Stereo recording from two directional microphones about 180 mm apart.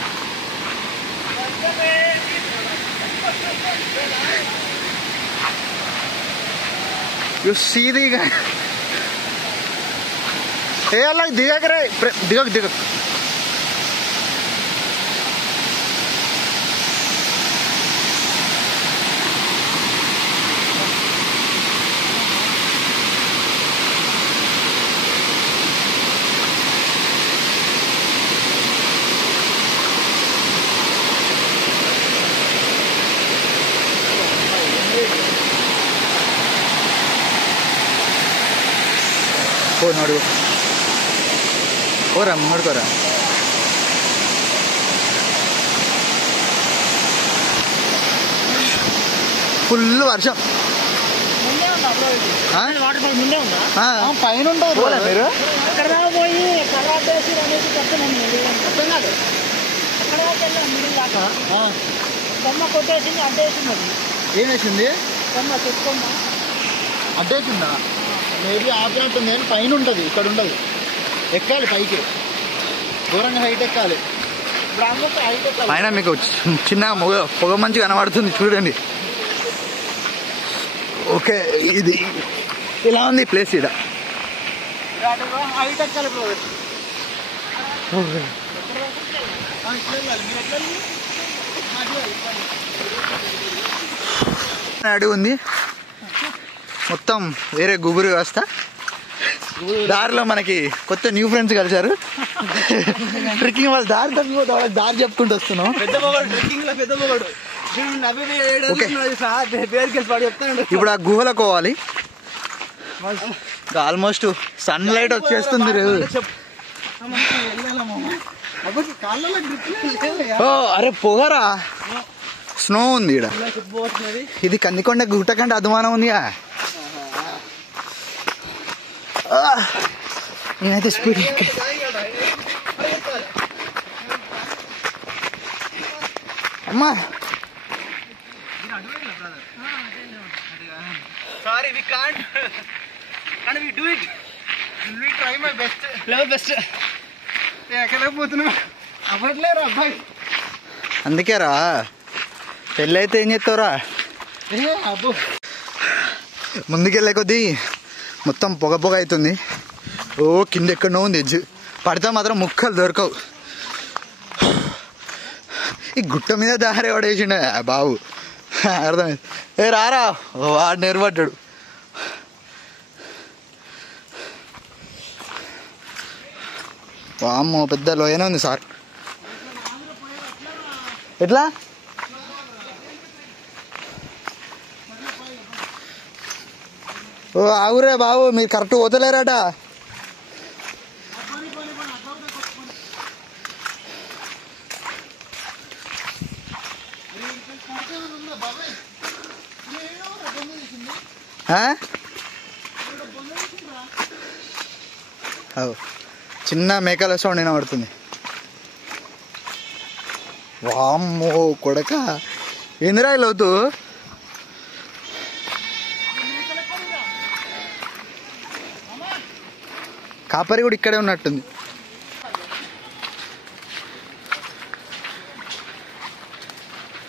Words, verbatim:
यो सिधै गए ए अलग दिगा करे दिगक दिगक हो नोडु हो राम नोಡ್ಕೋರ ఫుల్ వర్షం ముందే ఉందా బ్రో ఇది ఆ వాటర్ ఫాల్ ముందే ఉందా ఆ పైన ఉంటది పోలే మీరు అక్కడ దాకా పోయి కలర్ చేసి అనేసి చెప్తాను అర్థం కాదు అక్కడ దాకా వెళ్ళాం మిడిల్ దాకా ఆ కొమ్మ కొట్టేసింది అడ్డేసింది ఏం వేసింది కొమ్మ చెట్టుకొమ్మ అడ్డేసిందా మేబీ ఆపినట్టుంది కానీ పైన ఉంటుంది ఇక్కడ ఉండదు ఎక్కాలి పైకి దూరంగా హైట్ ఎక్కాలి పైన మీకు చిన్న పొగ పొగ మంచి కనబడుతుంది చూడండి ఓకే ఇది ఇలా ఉంది ప్లేస్ ఇక్కడ హైట్ ఎక్కాలి అడుగు ఉంది మొత్తం వేరే గుబురు వ్యవస్థ దారిలో మనకి కొత్త న్యూ ఫ్రెండ్స్ కలిసారు ట్రెక్కింగ్ వాళ్ళు దారి తప్పిపోతే వాళ్ళకి దారి చెప్పుకుంటూ వస్తున్నాం ఇప్పుడు ఆ గుహలకు పోవాలి ఆల్మోస్ట్ సన్ లైట్ వచ్చేస్తుంది ఓ అరే పొగరా స్నో ఉంది ఇక్కడ ఇది కందికొండ గుట్ట కంటే అదుమానం ఉందిగా నేనైతే స్పీడ్ అమ్మా సారీ వి కాంట్ కానీ we do it we try my best love best ఎక్కడికి పోతున్నా అవ్వట్లేరు అబ్బాయి అందుకే రా పెళ్ళి అయితే ఏం చేస్తావురా ముందుకెళ్ళే కొద్దీ మొత్తం పొగ పొగ అవుతుంది ఓ కింద ఎక్కడో ఉంది ఎడ్జ్ పడితే మాత్రం ముక్కలు దొరకవు ఈ గుట్ట మీద దారి పడేసిండే బాబు అర్థమైంది ఏ రారా వాడు నెరబడ్డాడు వామ్మో పెద్ద లోయనే ఉంది సార్ ఎట్లా ఓ ఆగురే బాబు మీరు కరెక్ట్ పోతలేరట చిన్న మేకల సౌండ్ వినబడుతుంది వామ్మో కొడక ఏందిరా లోతు కాపరి కూడా ఇక్కడే ఉన్నట్టుంది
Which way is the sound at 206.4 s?
Centre (ahead or behind).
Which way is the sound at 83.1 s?
15° left (ahead or behind).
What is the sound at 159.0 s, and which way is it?
Speech, 20° left (ahead or behind).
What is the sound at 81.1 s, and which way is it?
A man's voice, 15° left (ahead or behind).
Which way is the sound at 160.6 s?
10° right (ahead or behind).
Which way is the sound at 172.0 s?
Centre (ahead or behind).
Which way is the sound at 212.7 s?
25° left (ahead or behind).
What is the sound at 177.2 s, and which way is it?
Speech, 5° left (ahead or behind).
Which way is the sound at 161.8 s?
Centre (ahead or behind).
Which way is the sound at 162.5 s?
15° left (ahead or behind).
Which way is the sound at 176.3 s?
5° left (ahead or behind).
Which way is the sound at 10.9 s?
15° left (ahead or behind).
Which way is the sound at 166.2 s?
20° left (ahead or behind).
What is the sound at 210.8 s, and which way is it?
Speech, 15° left (ahead or behind).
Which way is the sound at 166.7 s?
5° left (ahead or behind).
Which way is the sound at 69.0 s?
45° left (ahead or behind).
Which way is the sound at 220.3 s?
15° left (ahead or behind).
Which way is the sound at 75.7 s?
5° left (ahead or behind).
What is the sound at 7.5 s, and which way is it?
Speech, 20° left (ahead or behind).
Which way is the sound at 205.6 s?
10° left (ahead or behind).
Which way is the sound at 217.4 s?
5° left (ahead or behind).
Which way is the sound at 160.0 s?
Centre (ahead or behind).